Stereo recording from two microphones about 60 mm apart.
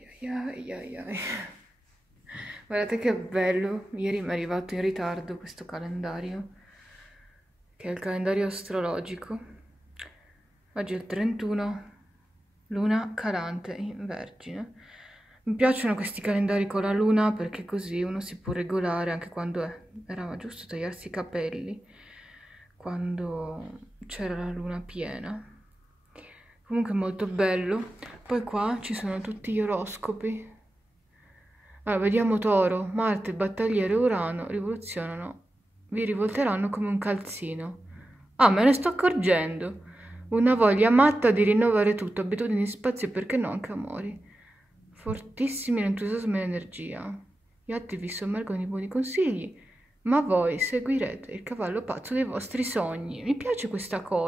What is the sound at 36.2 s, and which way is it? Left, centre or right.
Speech, right.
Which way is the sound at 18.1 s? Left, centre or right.
Centre.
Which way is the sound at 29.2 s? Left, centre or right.
Right.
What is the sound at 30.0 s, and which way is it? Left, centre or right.
Speech, right.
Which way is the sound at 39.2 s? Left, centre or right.
Right.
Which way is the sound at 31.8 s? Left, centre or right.
Right.